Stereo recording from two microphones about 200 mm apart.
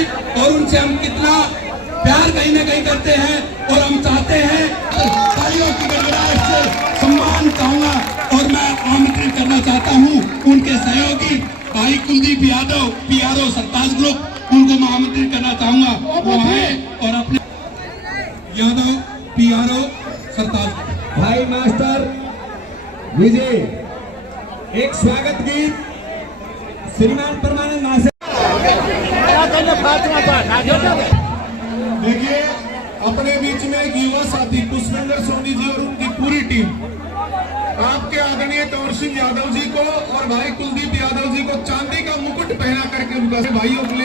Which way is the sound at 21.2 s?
60° right (ahead or behind).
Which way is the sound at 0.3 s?
60° right (ahead or behind).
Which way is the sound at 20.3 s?
60° right (ahead or behind).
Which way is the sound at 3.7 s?
60° right (ahead or behind).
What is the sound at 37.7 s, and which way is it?
A man's voice, 60° right (ahead or behind).